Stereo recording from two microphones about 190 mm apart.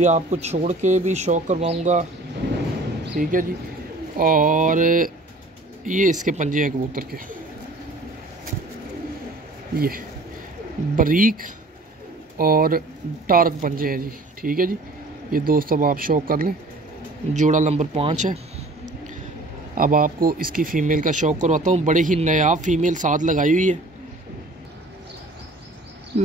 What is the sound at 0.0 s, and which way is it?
Speech, 40° right (ahead or behind).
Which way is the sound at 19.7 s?
45° right (ahead or behind).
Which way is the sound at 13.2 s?
50° right (ahead or behind).